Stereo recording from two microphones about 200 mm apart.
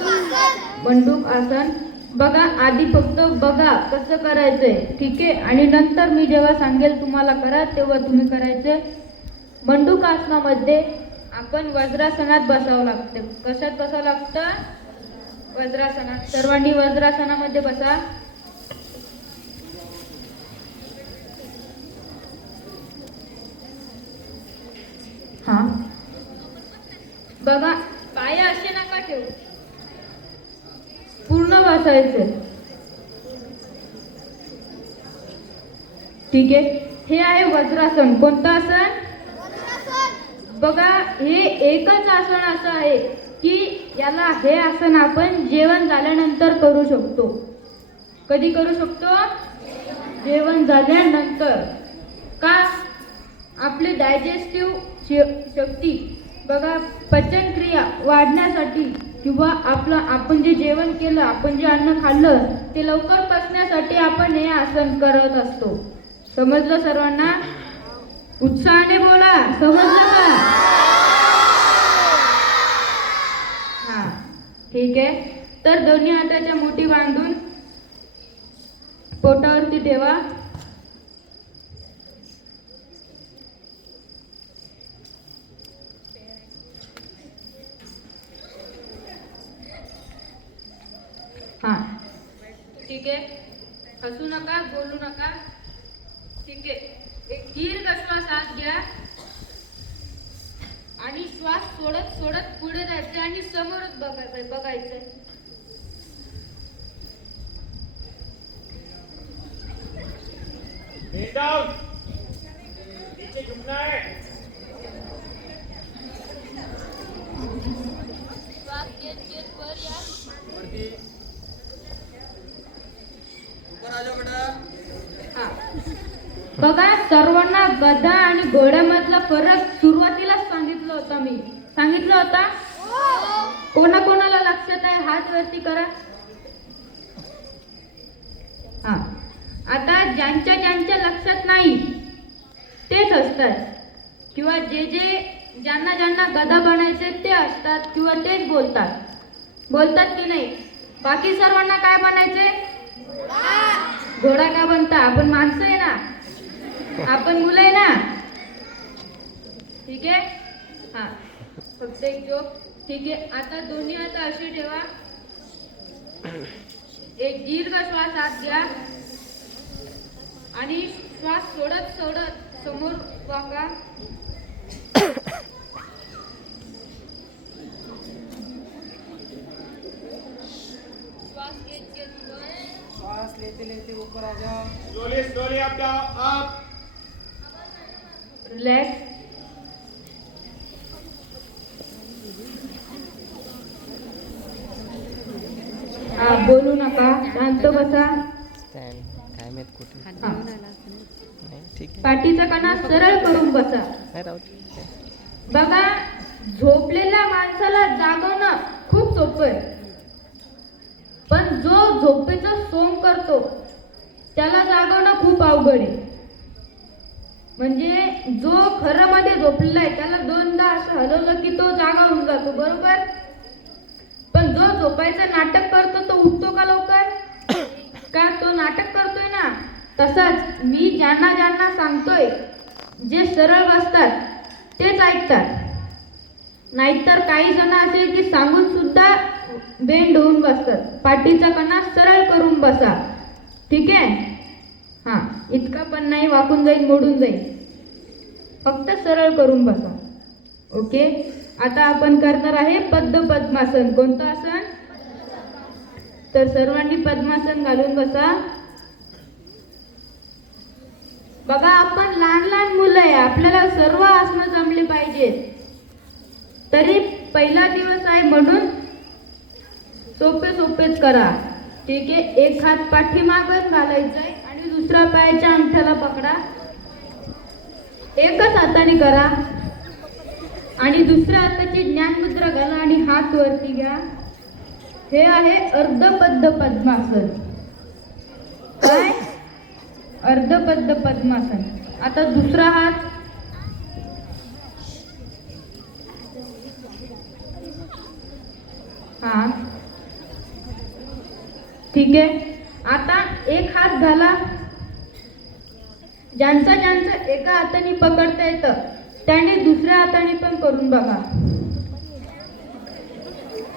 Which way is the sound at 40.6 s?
65° right (ahead or behind).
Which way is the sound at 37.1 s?
65° right (ahead or behind).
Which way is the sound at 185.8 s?
30° left (ahead or behind).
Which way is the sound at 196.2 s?
65° right (ahead or behind).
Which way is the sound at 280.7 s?
65° right (ahead or behind).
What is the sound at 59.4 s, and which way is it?
A woman's voice, 65° right (ahead or behind).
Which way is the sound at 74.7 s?
65° right (ahead or behind).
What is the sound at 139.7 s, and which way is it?
A woman's voice, 65° right (ahead or behind).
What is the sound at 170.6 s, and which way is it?
A woman's voice, 70° right (ahead or behind).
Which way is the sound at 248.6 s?
60° right (ahead or behind).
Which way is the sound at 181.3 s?
5° right (ahead or behind).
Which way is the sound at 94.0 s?
65° right (ahead or behind).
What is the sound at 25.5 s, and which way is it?
A woman's voice, 60° right (ahead or behind).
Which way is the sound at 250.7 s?
60° right (ahead or behind).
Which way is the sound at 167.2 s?
65° right (ahead or behind).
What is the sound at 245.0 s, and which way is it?
A woman's voice, 65° right (ahead or behind).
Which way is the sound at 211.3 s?
65° right (ahead or behind).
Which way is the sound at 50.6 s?
65° right (ahead or behind).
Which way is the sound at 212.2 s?
70° right (ahead or behind).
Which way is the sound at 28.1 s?
65° right (ahead or behind).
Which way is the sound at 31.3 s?
65° right (ahead or behind).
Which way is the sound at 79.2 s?
65° right (ahead or behind).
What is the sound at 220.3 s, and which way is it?
Speech, 65° right (ahead or behind).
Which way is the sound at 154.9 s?
65° right (ahead or behind).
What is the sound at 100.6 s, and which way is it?
A woman's voice, 65° right (ahead or behind).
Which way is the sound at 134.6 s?
65° right (ahead or behind).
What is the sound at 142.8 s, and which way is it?
A woman's voice, 65° right (ahead or behind).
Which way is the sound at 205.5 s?
65° right (ahead or behind).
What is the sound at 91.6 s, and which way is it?
Speech, 65° right (ahead or behind).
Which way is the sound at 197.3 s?
70° right (ahead or behind).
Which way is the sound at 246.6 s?
65° right (ahead or behind).